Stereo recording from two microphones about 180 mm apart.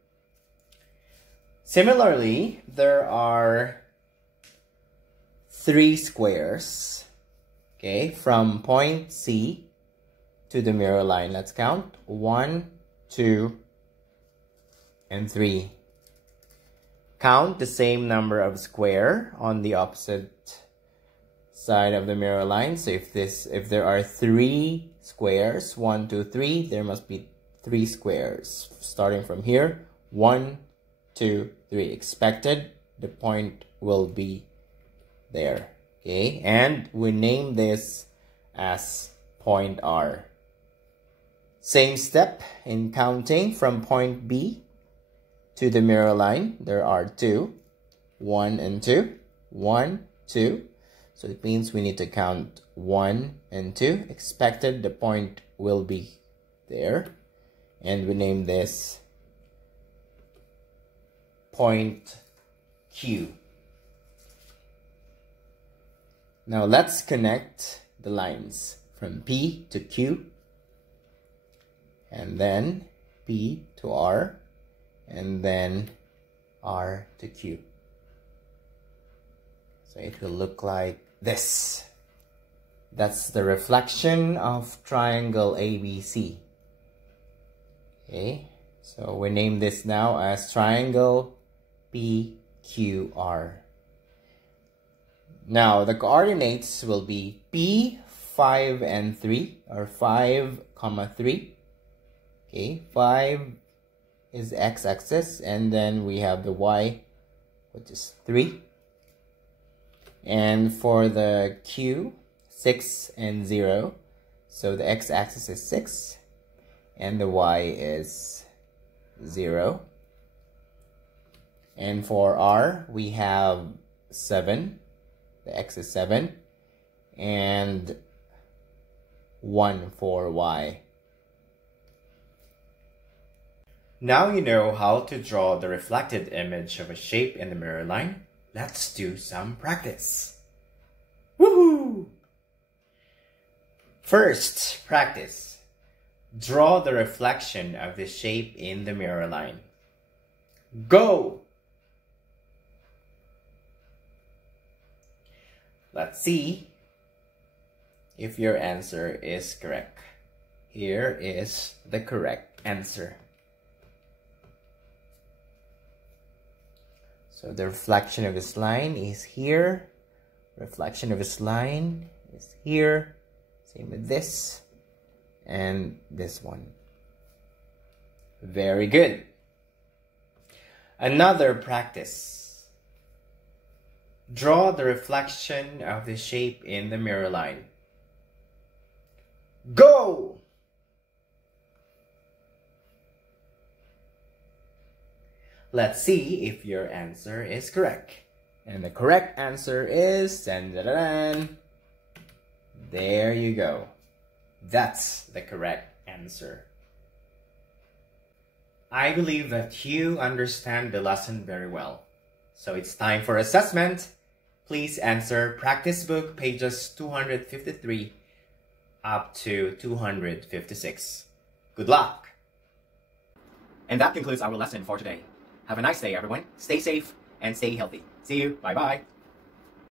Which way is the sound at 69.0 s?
25° right (ahead or behind).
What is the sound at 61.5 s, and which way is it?
Speech, 20° right (ahead or behind).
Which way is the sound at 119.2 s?
15° right (ahead or behind).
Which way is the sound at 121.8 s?
25° right (ahead or behind).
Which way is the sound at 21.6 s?
25° right (ahead or behind).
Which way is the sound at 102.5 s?
25° right (ahead or behind).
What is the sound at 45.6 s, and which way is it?
Speech, 20° right (ahead or behind).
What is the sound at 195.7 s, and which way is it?
Speech, 5° left (ahead or behind).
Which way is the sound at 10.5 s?
20° right (ahead or behind).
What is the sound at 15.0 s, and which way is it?
Speech, 25° right (ahead or behind).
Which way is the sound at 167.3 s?
10° right (ahead or behind).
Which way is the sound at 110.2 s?
30° right (ahead or behind).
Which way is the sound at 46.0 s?
20° right (ahead or behind).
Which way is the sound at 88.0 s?
20° right (ahead or behind).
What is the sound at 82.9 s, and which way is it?
Speech, 25° right (ahead or behind).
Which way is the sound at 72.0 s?
25° right (ahead or behind).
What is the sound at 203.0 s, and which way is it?
Speech, 15° right (ahead or behind).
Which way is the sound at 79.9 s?
20° right (ahead or behind).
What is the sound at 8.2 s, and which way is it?
Speech, 20° right (ahead or behind).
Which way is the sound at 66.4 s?
25° right (ahead or behind).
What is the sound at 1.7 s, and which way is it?
Speech, 10° right (ahead or behind).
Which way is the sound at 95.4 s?
25° right (ahead or behind).